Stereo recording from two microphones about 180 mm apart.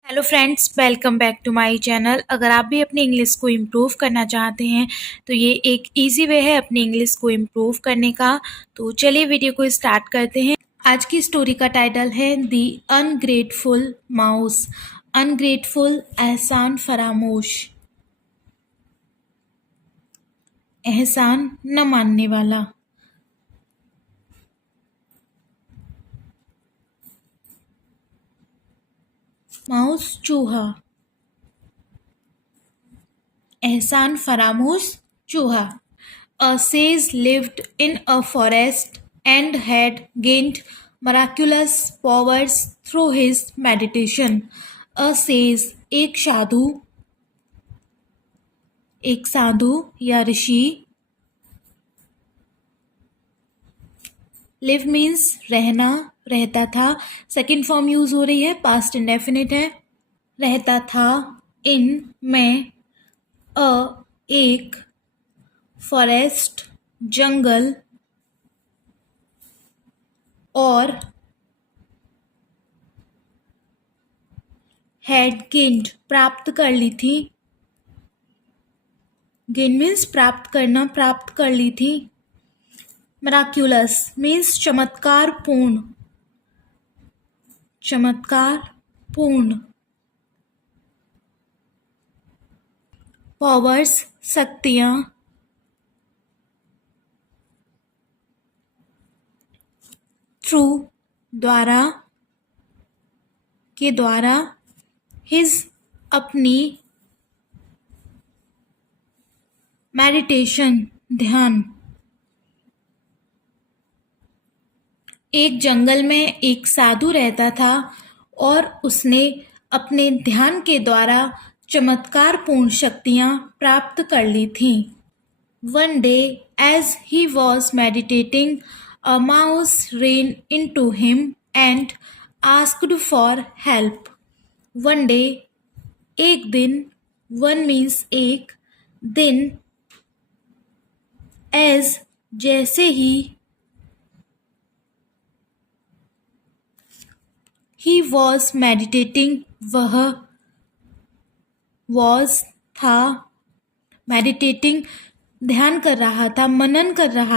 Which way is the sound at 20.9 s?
55° left (ahead or behind).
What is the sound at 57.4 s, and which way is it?
A woman's voice, 50° left (ahead or behind).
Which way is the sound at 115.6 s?
60° left (ahead or behind).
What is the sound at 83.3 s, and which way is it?
A woman's voice, 70° left (ahead or behind).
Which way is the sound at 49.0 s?
50° left (ahead or behind).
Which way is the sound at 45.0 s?
55° left (ahead or behind).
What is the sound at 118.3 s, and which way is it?
A woman's voice, 80° left.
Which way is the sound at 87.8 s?
75° left (ahead or behind).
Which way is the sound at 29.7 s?
65° left (ahead or behind).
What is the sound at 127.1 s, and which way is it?
A woman's voice, 65° left (ahead or behind).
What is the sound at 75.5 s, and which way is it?
A woman's voice, 70° left (ahead or behind).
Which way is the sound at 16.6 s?
65° left (ahead or behind).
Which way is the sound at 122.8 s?
65° left (ahead or behind).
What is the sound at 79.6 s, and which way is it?
A woman's voice, 75° left (ahead or behind).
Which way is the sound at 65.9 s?
65° left (ahead or behind).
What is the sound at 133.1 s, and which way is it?
A woman's voice, 65° left (ahead or behind).